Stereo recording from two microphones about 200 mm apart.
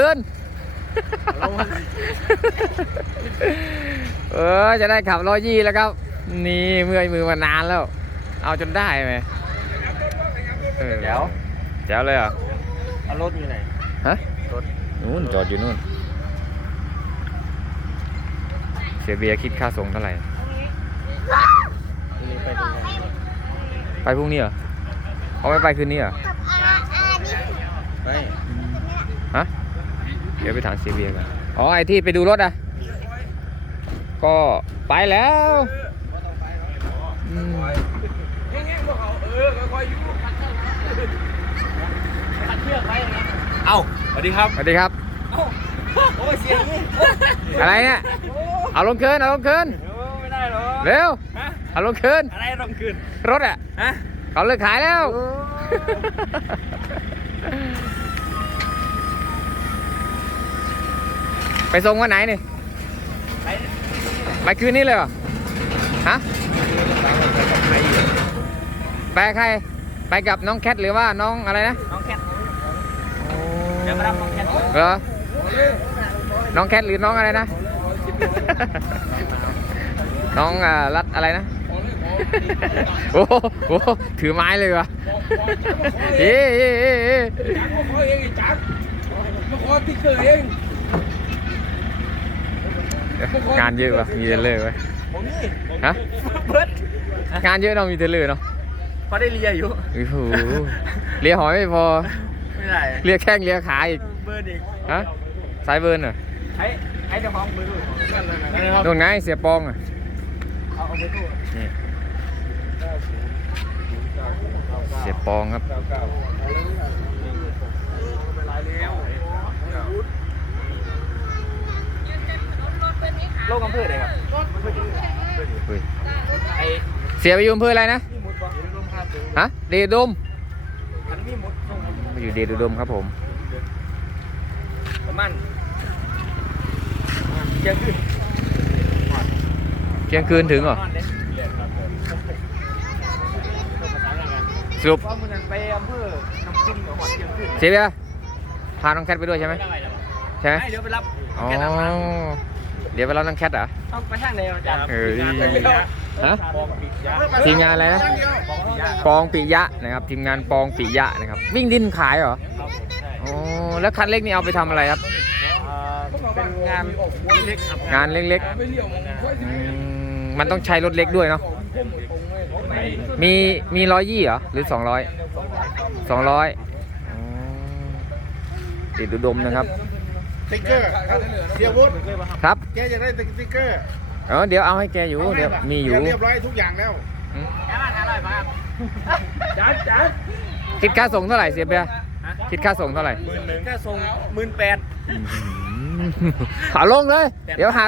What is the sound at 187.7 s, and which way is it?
Vehicle, 10° right (ahead or behind).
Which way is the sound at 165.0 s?
50° right (ahead or behind).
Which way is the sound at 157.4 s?
25° right (ahead or behind).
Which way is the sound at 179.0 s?
15° right (ahead or behind).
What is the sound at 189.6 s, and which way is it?
Speech, 50° left (ahead or behind).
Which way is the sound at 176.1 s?
10° right (ahead or behind).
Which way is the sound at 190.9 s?
Centre (ahead or behind).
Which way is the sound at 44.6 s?
5° right (ahead or behind).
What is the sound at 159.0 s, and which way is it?
Speech, 15° right (ahead or behind).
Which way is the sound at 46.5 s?
45° left (ahead or behind).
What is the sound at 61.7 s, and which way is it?
Speech, 5° right (ahead or behind).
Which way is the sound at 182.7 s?
55° right (ahead or behind).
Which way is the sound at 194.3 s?
Centre (ahead or behind).